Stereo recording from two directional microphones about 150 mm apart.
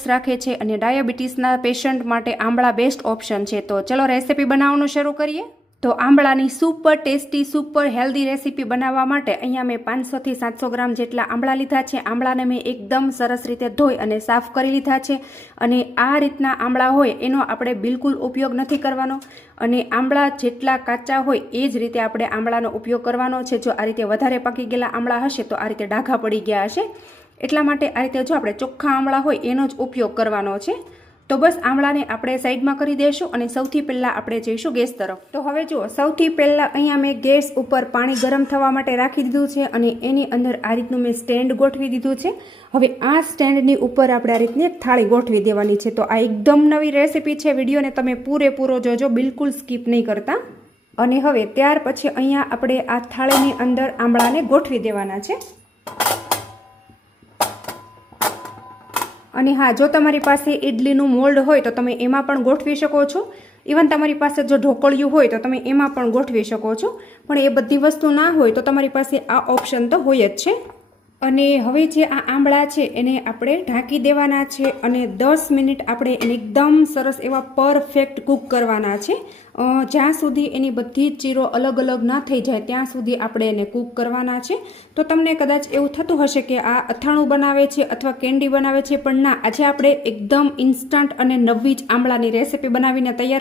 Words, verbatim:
રાખે છે અને ડાયાબિટીસના પેશન્ટ માટે આંબળા બેસ્ટ ઓપ્શન છે। તો ચલો રેસીપી બનાવવાનું શરૂ કરીએ। તો આંબળાની super tasty super healthy recipe બનાવવા માટે અહીંયા મેં પાંચસો થી સાતસો ગ્રામ જેટલા આંબળા લીધા છે। આંબળાને મેં એકદમ સરસ રીતે ધોઈ અને સાફ કરી લીધા છે અને આ રીતના આંબળા હોય એનો આપણે બિલકુલ ઉપયોગ નથી કરવાનો અને આંબળા જેટલા કાચા હોય એ જ રીતે આપણે આંબળાનો ઉપયોગ કરવાનો છે। જો આ રીતે વધારે પાકી ગયેલા આંબળા હશે તો આ રીતે ડાઘા પડી ગયા હશે, એટલા માટે આ રીતે જો આપણે ચોખ્ખા આંબળા હોય એનો જ ઉપયોગ કરવાનો છે। તો બસ આંબળાને આપણે સાઈડમાં કરી દઈશું અને સૌથી પહેલાં આપણે જઈશું ગેસ તરફ। તો હવે જુઓ, સૌથી પહેલાં અહીંયા મેં ગેસ ઉપર પાણી ગરમ થવા માટે રાખી દીધું છે અને એની અંદર આ રીતનું મેં સ્ટેન્ડ ગોઠવી દીધું છે। હવે આ સ્ટેન્ડની ઉપર આપણે આ રીતની થાળી ગોઠવી દેવાની છે। તો આ એકદમ નવી રેસીપી છે, વિડીયોને તમે પૂરેપૂરો જોજો, બિલકુલ સ્કીપ નહીં કરતા। અને હવે ત્યાર પછી અહીંયા આપણે આ થાળીની અંદર આંબળાને ગોઠવી દેવાના છે। અને હા, જો તમારી પાસે ઇડલીનું મોલ્ડ હોય તો તમે એમાં પણ ગોઠવી શકો છો, ઇવન તમારી પાસે જો ઢોકળિયું હોય તો તમે એમાં પણ ગોઠવી શકો છો, પણ એ બધી વસ્તુ ના હોય તો તમારી પાસે આ ઓપ્શન તો હોય જ છે। અને હવે જે આ આંબળા છે એને આપણે ઢાંકી દેવાના છે અને દસ મિનિટ આપણે એને એકદમ સરસ એવા પરફેક્ટ કૂક કરવાના છે। જ્યાં સુધી એની બધી જ ચીરો અલગ અલગ ના થઈ જાય ત્યાં સુધી આપણે એને કૂક કરવાના છે। તો તમને કદાચ એવું થતું હશે કે આ અથાણું બનાવે છે અથવા કેન્ડી બનાવે છે, પણ ના, આજે આપણે એકદમ ઇન્સ્ટન્ટ અને નવી જ આંબળાની રેસીપી બનાવીને તૈયાર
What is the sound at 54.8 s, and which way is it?
A woman's voice, 5° right (ahead or behind).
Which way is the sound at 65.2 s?
5° right (ahead or behind).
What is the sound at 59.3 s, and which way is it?
A woman's voice, 20° left (ahead or behind).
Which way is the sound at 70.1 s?
45° left (ahead or behind).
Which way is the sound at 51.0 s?
20° left (ahead or behind).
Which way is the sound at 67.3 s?
20° left (ahead or behind).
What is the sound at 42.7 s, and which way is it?
A woman's voice, 35° right (ahead or behind).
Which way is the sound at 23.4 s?
15° left (ahead or behind).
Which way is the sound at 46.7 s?
10° right (ahead or behind).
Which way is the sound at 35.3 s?
10° left (ahead or behind).